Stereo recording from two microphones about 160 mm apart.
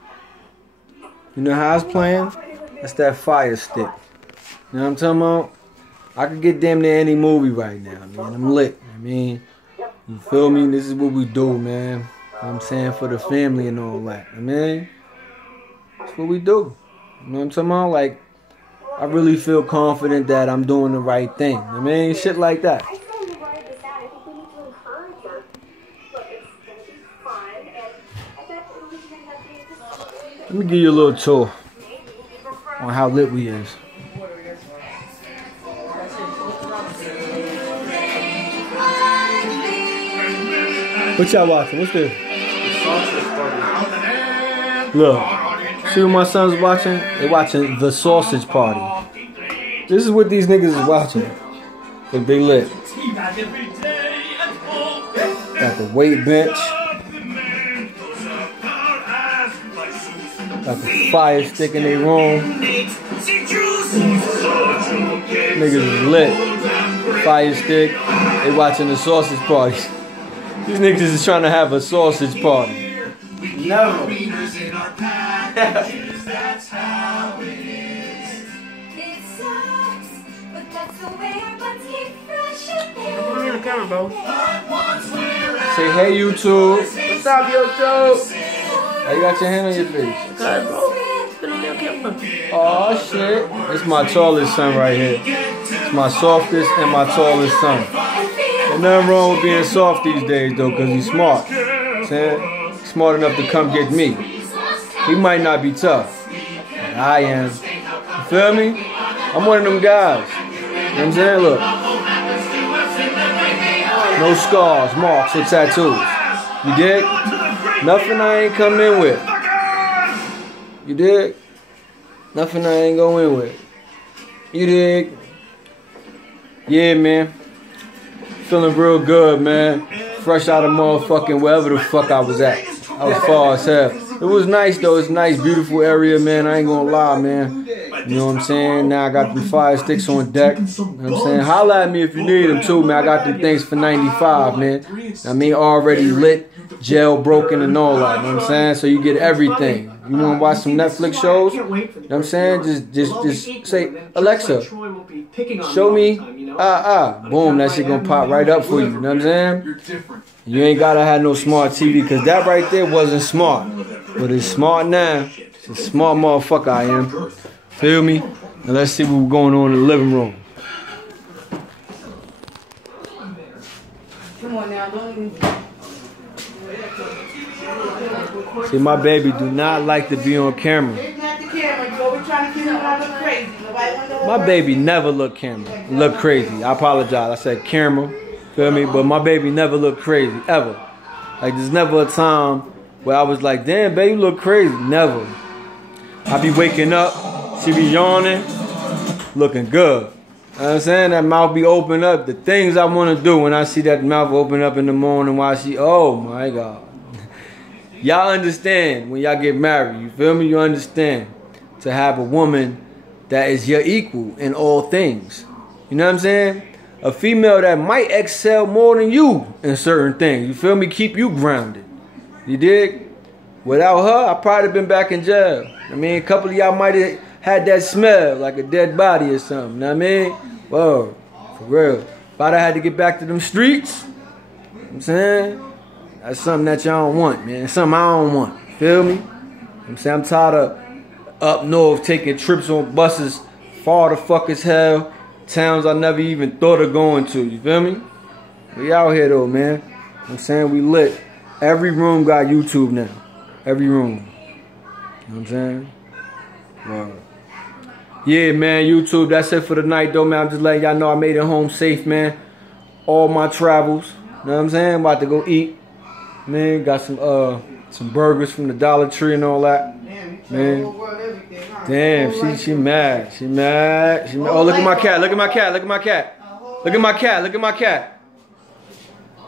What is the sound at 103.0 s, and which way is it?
Speech, centre (ahead or behind).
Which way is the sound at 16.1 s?
Centre (ahead or behind).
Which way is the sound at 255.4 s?
5° right (ahead or behind).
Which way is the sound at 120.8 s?
Centre (ahead or behind).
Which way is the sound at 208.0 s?
Centre (ahead or behind).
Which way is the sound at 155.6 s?
5° right (ahead or behind).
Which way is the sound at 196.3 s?
10° right (ahead or behind).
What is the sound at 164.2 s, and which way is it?
A man's voice, centre (ahead or behind).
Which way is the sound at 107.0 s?
5° right (ahead or behind).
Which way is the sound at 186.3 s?
5° right (ahead or behind).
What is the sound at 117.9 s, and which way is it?
A man's voice, centre (ahead or behind).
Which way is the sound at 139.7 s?
Centre (ahead or behind).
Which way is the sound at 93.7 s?
Centre (ahead or behind).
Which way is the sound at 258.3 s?
5° right (ahead or behind).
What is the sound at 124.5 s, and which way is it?
A man's voice, centre (ahead or behind).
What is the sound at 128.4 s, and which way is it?
A man's voice, 5° right (ahead or behind).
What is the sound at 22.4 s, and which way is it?
Speech, 15° left (ahead or behind).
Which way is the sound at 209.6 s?
Centre (ahead or behind).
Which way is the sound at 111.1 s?
Centre (ahead or behind).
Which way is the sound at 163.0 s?
25° right (ahead or behind).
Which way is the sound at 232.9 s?
10° right (ahead or behind).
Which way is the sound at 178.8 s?
15° right (ahead or behind).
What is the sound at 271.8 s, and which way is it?
Speech, 5° right (ahead or behind).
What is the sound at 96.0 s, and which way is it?
Speech, centre (ahead or behind).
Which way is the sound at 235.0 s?
5° right (ahead or behind).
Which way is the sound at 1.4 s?
5° left (ahead or behind).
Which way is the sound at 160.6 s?
5° right (ahead or behind).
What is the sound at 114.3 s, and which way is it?
Speech, 5° right (ahead or behind).